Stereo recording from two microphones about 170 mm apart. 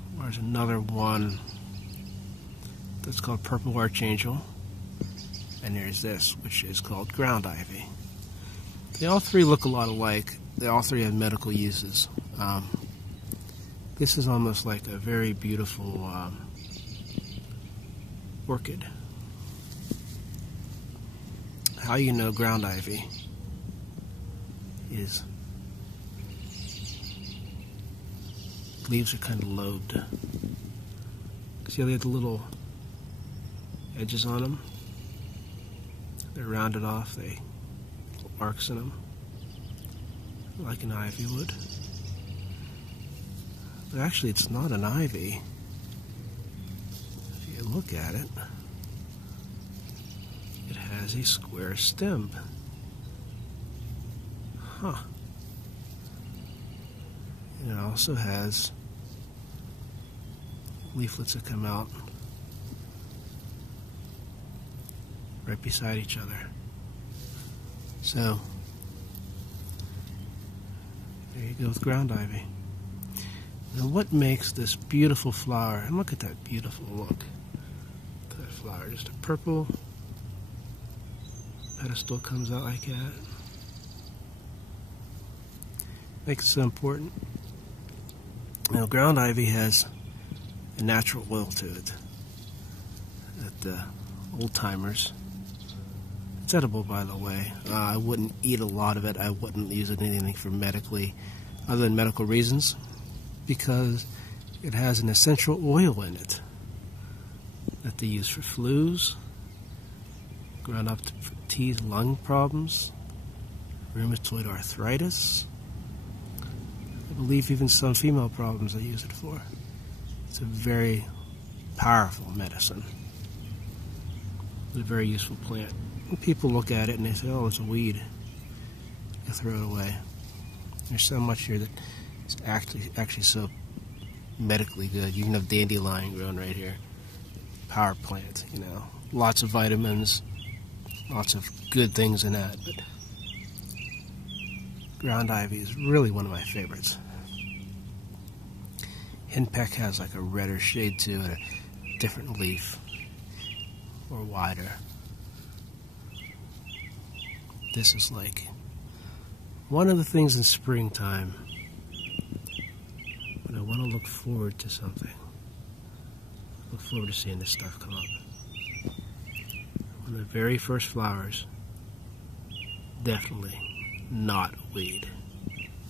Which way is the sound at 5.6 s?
15° left (ahead or behind).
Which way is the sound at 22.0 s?
20° left (ahead or behind).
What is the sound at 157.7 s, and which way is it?
Speech, 20° left (ahead or behind).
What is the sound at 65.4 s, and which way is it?
Speech, 15° left (ahead or behind).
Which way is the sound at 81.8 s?
10° left (ahead or behind).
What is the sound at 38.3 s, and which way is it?
Speech, 10° left (ahead or behind).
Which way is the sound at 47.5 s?
15° left (ahead or behind).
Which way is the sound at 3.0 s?
15° left (ahead or behind).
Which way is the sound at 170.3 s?
10° left (ahead or behind).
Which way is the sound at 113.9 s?
15° left (ahead or behind).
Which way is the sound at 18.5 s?
10° left (ahead or behind).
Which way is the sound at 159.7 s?
20° left (ahead or behind).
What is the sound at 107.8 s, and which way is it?
Speech, 10° left (ahead or behind).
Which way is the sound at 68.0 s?
20° left (ahead or behind).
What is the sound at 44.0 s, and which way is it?
Speech, 10° left (ahead or behind).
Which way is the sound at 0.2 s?
10° left (ahead or behind).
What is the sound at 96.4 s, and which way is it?
Speech, 15° left (ahead or behind).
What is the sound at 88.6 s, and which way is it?
Speech, 15° left (ahead or behind).